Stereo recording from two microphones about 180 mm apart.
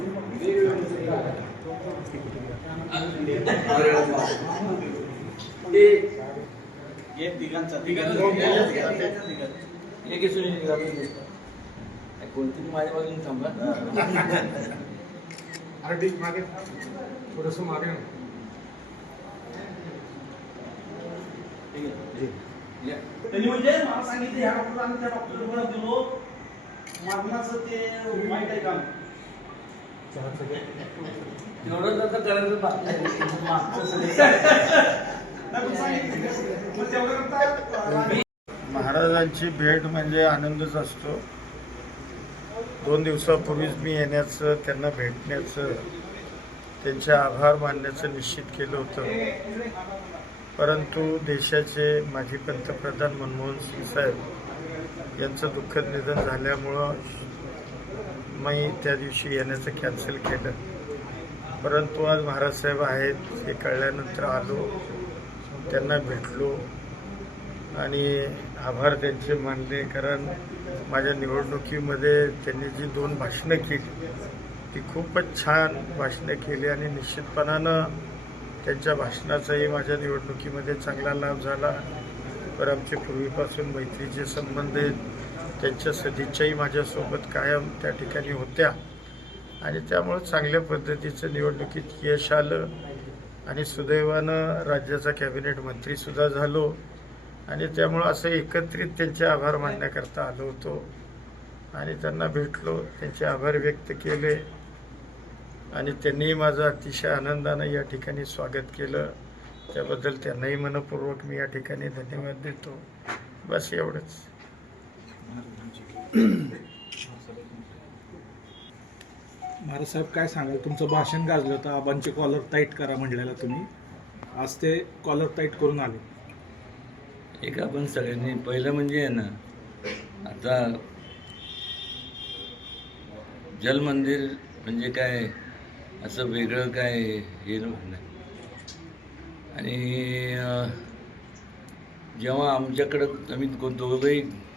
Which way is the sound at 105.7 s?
25° left (ahead or behind).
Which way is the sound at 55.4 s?
15° left (ahead or behind).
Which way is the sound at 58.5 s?
15° left (ahead or behind).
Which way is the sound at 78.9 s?
20° left (ahead or behind).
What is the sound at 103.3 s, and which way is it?
Speech, 15° left (ahead or behind).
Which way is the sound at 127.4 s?
5° right (ahead or behind).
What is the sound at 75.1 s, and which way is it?
A man's voice, 15° left (ahead or behind).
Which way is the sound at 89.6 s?
20° left (ahead or behind).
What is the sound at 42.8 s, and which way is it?
Speech, 15° left (ahead or behind).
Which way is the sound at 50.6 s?
15° left (ahead or behind).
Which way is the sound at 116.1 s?
35° right (ahead or behind).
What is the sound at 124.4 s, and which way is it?
A man's voice, 55° left (ahead or behind).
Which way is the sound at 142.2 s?
5° right (ahead or behind).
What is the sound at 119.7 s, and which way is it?
Speech, 65° left (ahead or behind).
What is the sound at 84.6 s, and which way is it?
A man's voice, 20° left (ahead or behind).